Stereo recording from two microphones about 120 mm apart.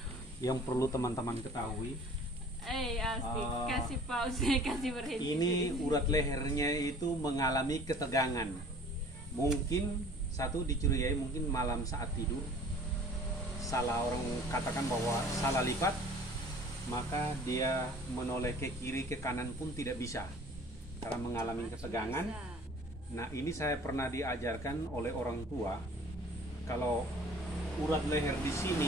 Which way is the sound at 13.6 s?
25° left (ahead or behind).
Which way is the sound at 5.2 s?
35° left (ahead or behind).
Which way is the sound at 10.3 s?
30° left (ahead or behind).